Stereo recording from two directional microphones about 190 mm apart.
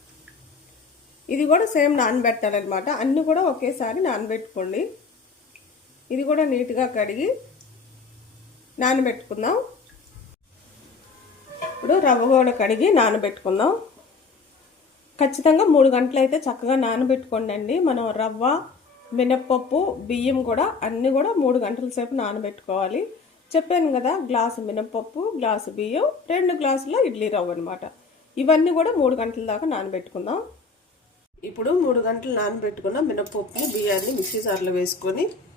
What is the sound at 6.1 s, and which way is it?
A woman's voice, 45° left (ahead or behind).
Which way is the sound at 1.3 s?
45° left (ahead or behind).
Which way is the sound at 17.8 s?
35° left (ahead or behind).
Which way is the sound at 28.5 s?
35° left (ahead or behind).